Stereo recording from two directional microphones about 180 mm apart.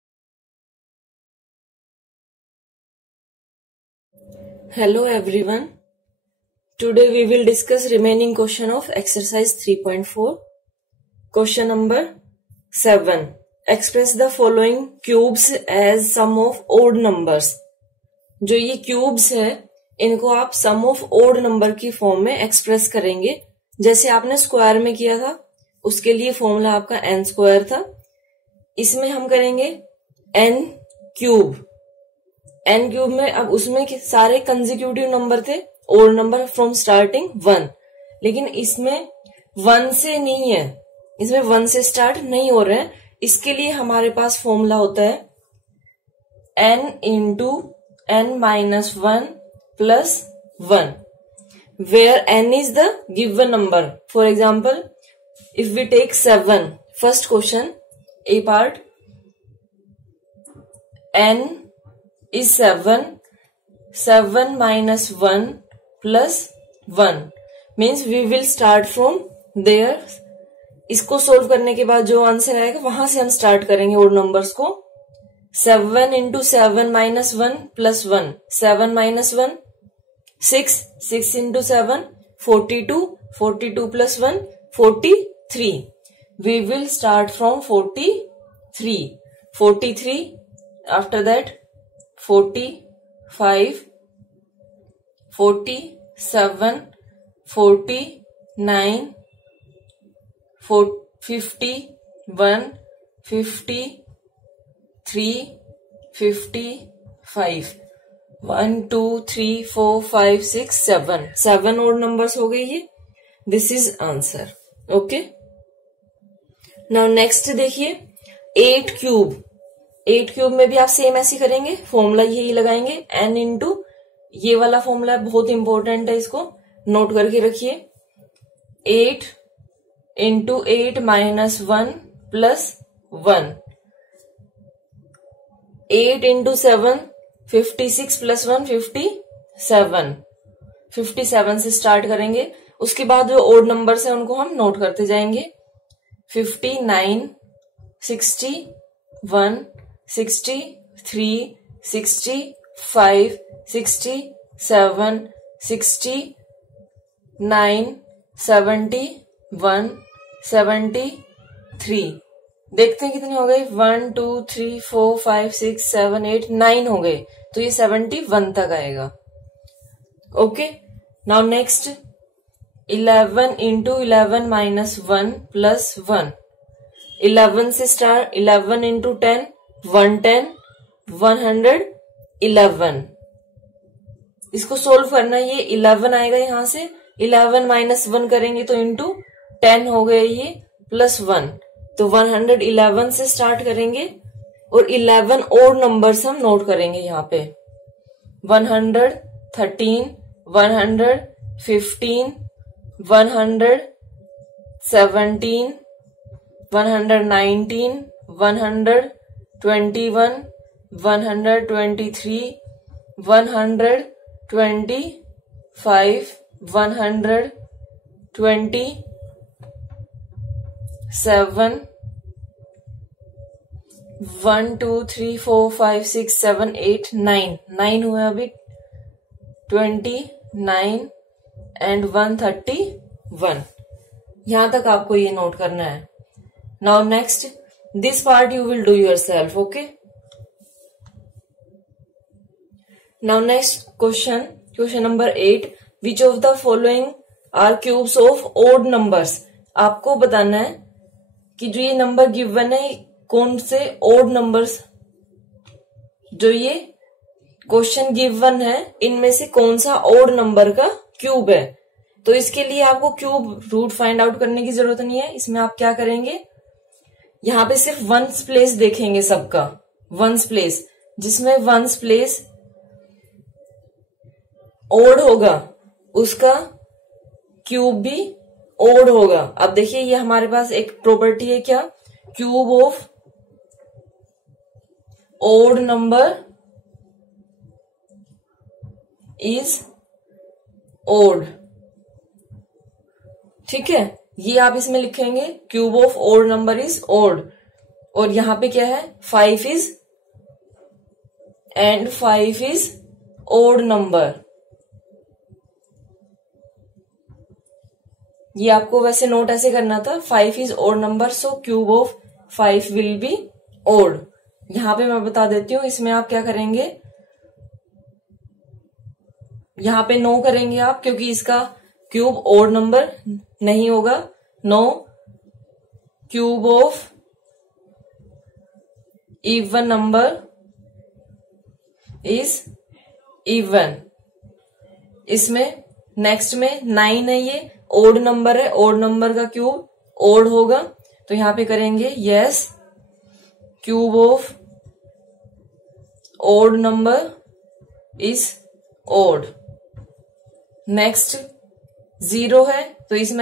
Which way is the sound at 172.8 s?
35° right (ahead or behind).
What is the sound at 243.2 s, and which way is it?
A woman's voice, 40° right (ahead or behind).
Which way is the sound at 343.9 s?
35° right (ahead or behind).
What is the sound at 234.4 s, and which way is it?
A woman's voice, 50° right (ahead or behind).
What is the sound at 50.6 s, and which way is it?
Speech, 35° right (ahead or behind).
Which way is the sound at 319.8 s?
35° right (ahead or behind).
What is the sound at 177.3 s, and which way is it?
Speech, 35° right (ahead or behind).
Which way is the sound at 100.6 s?
25° right (ahead or behind).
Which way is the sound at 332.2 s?
30° right (ahead or behind).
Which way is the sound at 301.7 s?
30° right (ahead or behind).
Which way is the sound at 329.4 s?
35° right (ahead or behind).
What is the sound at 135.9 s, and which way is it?
A woman's voice, 35° right (ahead or behind).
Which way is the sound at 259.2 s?
40° right (ahead or behind).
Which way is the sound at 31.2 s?
40° right (ahead or behind).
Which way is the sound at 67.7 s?
40° right (ahead or behind).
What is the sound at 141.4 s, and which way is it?
A woman's voice, 30° right (ahead or behind).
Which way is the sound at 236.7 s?
45° right (ahead or behind).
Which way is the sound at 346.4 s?
30° right (ahead or behind).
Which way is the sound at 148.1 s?
30° right (ahead or behind).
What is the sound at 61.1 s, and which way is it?
Speech, 35° right (ahead or behind).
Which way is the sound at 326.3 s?
35° right (ahead or behind).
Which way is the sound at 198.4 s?
30° right (ahead or behind).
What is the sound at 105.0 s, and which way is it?
A woman's voice, 25° right (ahead or behind).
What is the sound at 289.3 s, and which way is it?
A woman's voice, 30° right (ahead or behind).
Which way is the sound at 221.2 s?
30° right (ahead or behind).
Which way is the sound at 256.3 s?
35° right (ahead or behind).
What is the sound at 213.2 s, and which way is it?
Speech, 25° right (ahead or behind).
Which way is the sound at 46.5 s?
35° right (ahead or behind).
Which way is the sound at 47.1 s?
30° right (ahead or behind).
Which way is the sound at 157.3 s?
25° right (ahead or behind).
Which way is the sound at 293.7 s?
35° right (ahead or behind).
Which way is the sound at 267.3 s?
35° right (ahead or behind).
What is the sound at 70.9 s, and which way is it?
A woman's voice, 40° right (ahead or behind).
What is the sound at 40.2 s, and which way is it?
A woman's voice, 40° right (ahead or behind).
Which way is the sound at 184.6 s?
30° right (ahead or behind).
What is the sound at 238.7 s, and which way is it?
A woman's voice, 45° right (ahead or behind).